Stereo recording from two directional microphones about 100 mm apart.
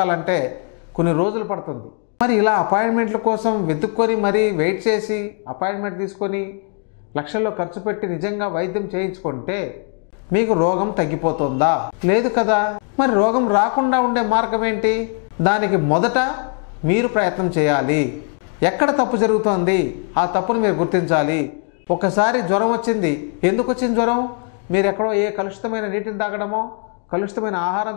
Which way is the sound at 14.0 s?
15° left (ahead or behind).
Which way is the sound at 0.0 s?
15° left (ahead or behind).